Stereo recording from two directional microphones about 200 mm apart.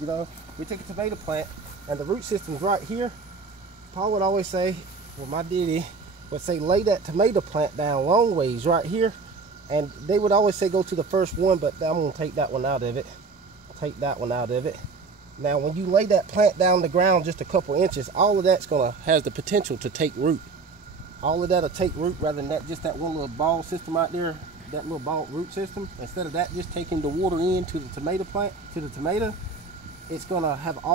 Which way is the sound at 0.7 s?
20° right (ahead or behind).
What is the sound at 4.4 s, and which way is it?
Speech, 30° right (ahead or behind).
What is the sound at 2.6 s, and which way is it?
Speech, 35° right (ahead or behind).